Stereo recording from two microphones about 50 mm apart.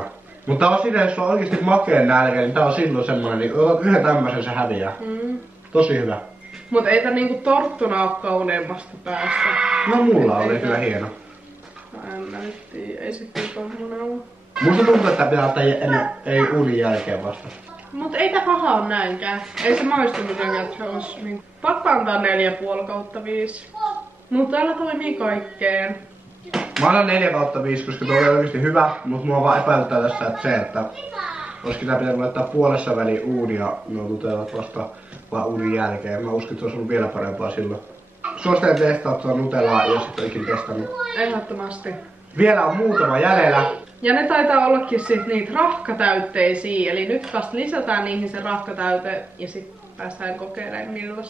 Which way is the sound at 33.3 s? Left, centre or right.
Centre.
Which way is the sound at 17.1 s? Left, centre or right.
Right.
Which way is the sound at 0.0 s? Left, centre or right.
Right.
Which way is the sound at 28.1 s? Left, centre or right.
Centre.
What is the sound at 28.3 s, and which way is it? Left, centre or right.
Speech, right.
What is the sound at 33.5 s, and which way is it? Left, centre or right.
Speech, right.